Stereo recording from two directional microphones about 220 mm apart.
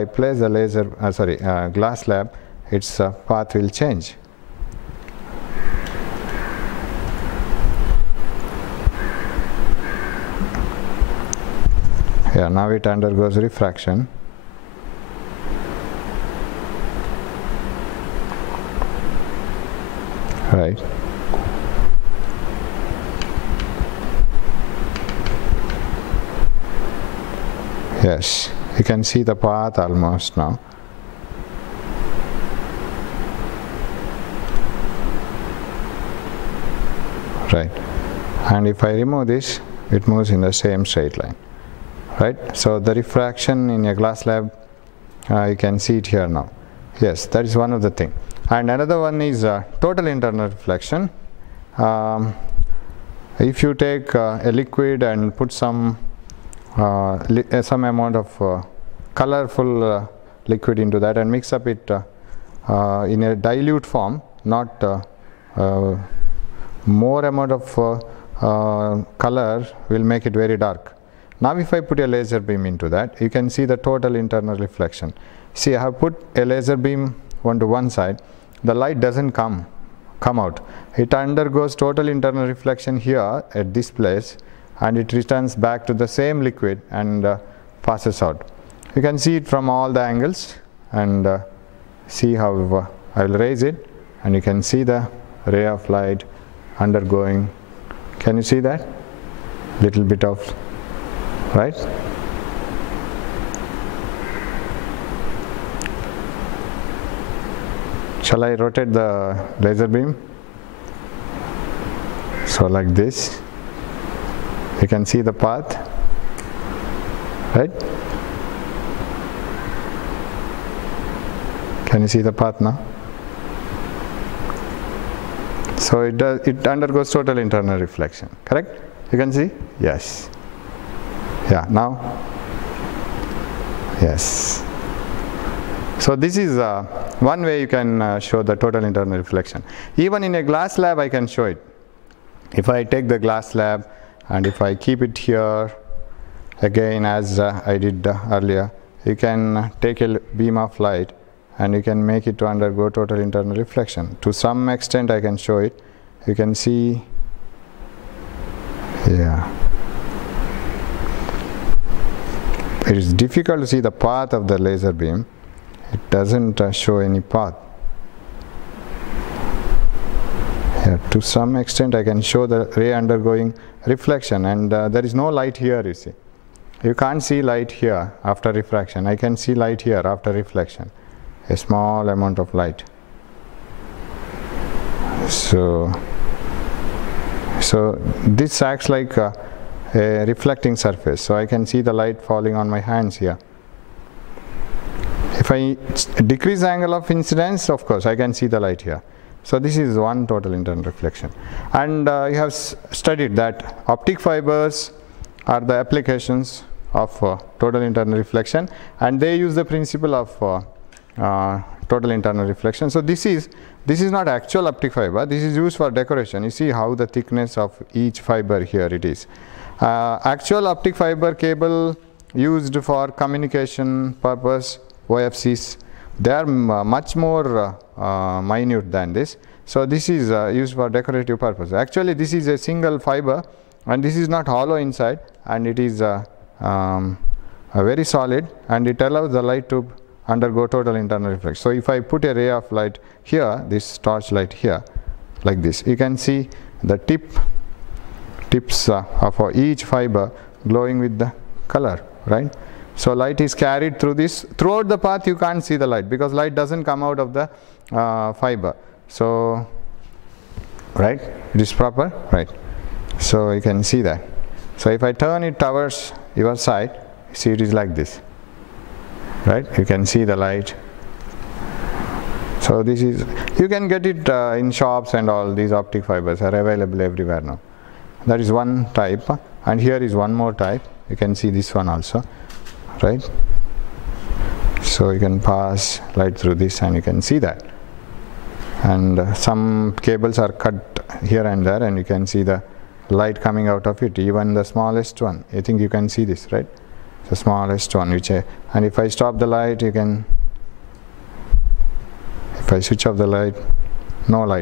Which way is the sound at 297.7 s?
10° left (ahead or behind).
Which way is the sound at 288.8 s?
20° left (ahead or behind).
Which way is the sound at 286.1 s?
20° left (ahead or behind).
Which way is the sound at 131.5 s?
25° left (ahead or behind).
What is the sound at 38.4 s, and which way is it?
Speech, 20° left (ahead or behind).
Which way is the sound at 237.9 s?
10° left (ahead or behind).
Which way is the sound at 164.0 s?
15° left (ahead or behind).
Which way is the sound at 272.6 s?
20° left (ahead or behind).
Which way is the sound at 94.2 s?
15° left (ahead or behind).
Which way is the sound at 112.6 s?
20° left (ahead or behind).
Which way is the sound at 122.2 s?
20° left (ahead or behind).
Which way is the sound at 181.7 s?
25° left (ahead or behind).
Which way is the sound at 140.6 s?
15° left (ahead or behind).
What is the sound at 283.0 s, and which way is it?
Speech, 15° left (ahead or behind).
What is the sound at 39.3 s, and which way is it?
Speech, 10° left (ahead or behind).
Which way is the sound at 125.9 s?
15° left (ahead or behind).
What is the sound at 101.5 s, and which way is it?
Speech, 20° left (ahead or behind).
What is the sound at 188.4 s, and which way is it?
A man's voice, 10° left (ahead or behind).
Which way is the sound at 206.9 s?
20° left (ahead or behind).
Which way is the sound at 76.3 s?
10° left (ahead or behind).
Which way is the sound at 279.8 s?
15° left (ahead or behind).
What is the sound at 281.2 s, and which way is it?
Speech, 10° left (ahead or behind).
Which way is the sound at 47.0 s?
10° left (ahead or behind).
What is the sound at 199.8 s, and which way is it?
A man's voice, 20° left (ahead or behind).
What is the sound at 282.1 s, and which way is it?
Speech, 25° left (ahead or behind).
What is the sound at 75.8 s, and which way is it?
Speech, 25° left (ahead or behind).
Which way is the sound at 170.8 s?
20° left (ahead or behind).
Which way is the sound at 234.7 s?
10° left (ahead or behind).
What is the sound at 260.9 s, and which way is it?
A man's voice, 15° left (ahead or behind).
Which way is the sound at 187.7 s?
20° left (ahead or behind).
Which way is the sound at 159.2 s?
20° left (ahead or behind).